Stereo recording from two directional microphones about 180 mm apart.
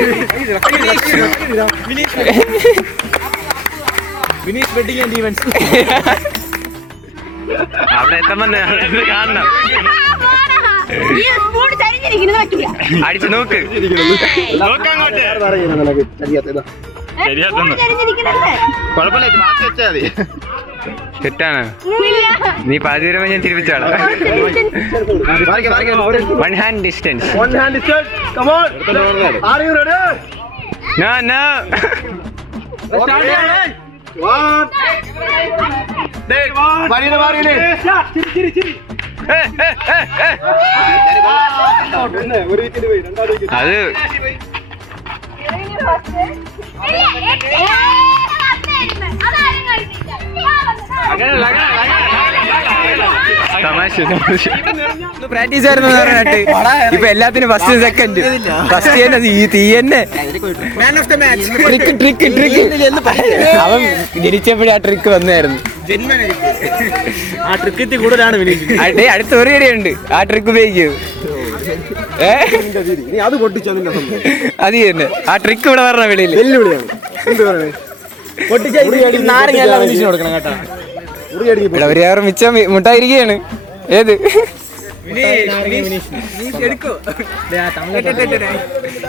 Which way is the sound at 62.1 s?
45° right (ahead or behind).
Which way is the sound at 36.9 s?
65° right (ahead or behind).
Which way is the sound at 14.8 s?
55° right (ahead or behind).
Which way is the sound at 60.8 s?
65° right (ahead or behind).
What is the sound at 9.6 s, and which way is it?
A child's voice, 45° right (ahead or behind).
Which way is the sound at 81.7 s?
15° right (ahead or behind).